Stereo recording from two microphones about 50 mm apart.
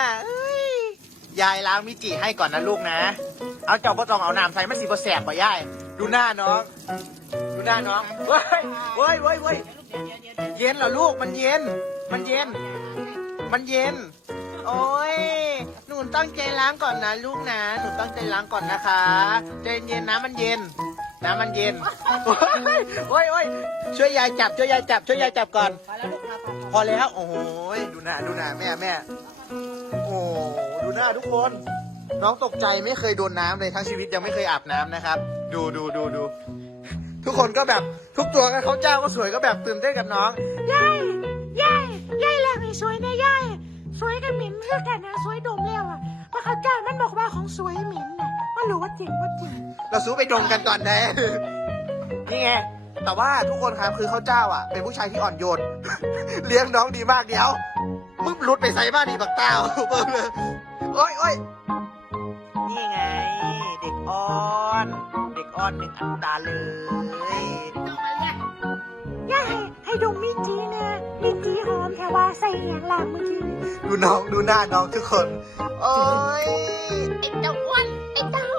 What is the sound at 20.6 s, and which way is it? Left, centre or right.
Speech, centre.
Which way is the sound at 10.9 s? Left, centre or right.
Left.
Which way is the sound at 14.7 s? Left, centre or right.
Centre.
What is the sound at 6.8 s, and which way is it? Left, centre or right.
Music, centre.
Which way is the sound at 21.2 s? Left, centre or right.
Left.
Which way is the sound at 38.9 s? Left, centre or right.
Right.